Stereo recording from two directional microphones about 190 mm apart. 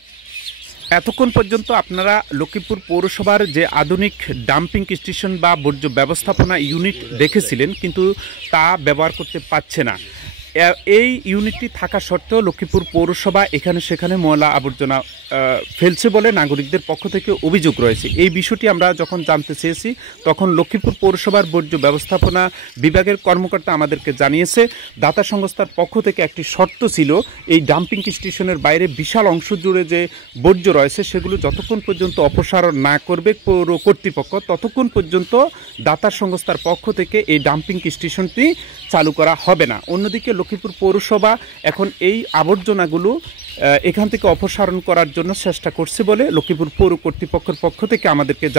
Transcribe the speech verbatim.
এতক্ষণ পর্যন্ত আপনারা লক্ষ্মীপুর পৌরসভার যে আধুনিক ডাম্পিং স্টেশন বা বর্জ্য ব্যবস্থাপনা ইউনিট দেখেছিলেন, কিন্তু তা ব্যবহার করতে পারছে না। এই ইউনিটটি থাকা সত্ত্বেও লক্ষ্মীপুর পৌরসভা এখানে সেখানে ময়লা আবর্জনা ফেলছে বলে নাগরিকদের পক্ষ থেকে অভিযোগ রয়েছে। এই বিষয়টি আমরা যখন জানতে চেয়েছি তখন লক্ষ্মীপুর পৌরসভার বর্জ্য ব্যবস্থাপনা বিভাগের কর্মকর্তা আমাদেরকে জানিয়েছে দাতা সংস্থার পক্ষ থেকে একটি শর্ত ছিল, এই ডাম্পিং স্টেশনের বাইরে বিশাল অংশ জুড়ে যে বর্জ্য রয়েছে সেগুলো যতক্ষণ পর্যন্ত অপসারণ না করবে পৌর কর্তৃপক্ষ ততক্ষণ পর্যন্ত দাতা সংস্থার পক্ষ থেকে এই ডাম্পিং স্টেশনটি চালু করা হবে না। অন্যদিকে লক্ষ্মীপুর পৌরসভা এখন এই আবর্জনাগুলো এখান থেকে অপসারণ করার জন্য চেষ্টা করছে বলে লক্ষ্মীপুর পৌর কর্তৃপক্ষের পক্ষ থেকে আমাদেরকে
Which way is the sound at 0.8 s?
50° right (ahead or behind).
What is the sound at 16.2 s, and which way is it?
Speech, 35° right (ahead or behind).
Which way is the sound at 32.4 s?
35° right (ahead or behind).